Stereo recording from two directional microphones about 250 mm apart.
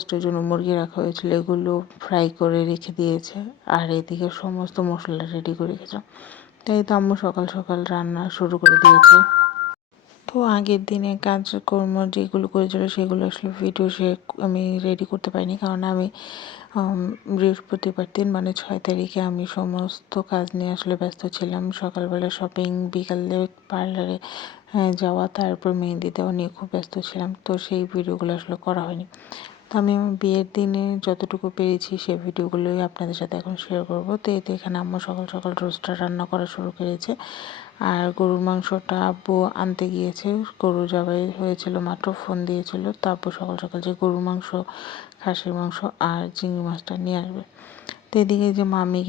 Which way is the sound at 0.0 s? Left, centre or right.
Centre.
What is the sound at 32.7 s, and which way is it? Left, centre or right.
Speech, centre.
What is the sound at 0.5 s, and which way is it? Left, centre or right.
Speech, centre.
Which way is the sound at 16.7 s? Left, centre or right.
Centre.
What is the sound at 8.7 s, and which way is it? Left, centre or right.
Speech, left.